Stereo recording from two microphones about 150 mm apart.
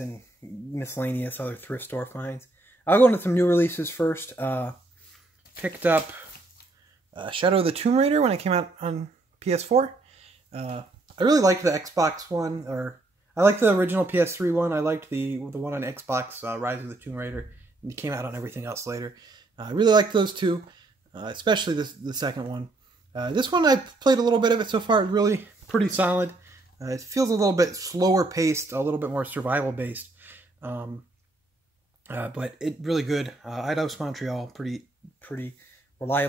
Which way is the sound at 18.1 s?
15° right (ahead or behind).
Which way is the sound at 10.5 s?
40° right (ahead or behind).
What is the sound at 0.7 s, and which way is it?
Speech, 15° left (ahead or behind).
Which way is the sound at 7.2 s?
35° right (ahead or behind).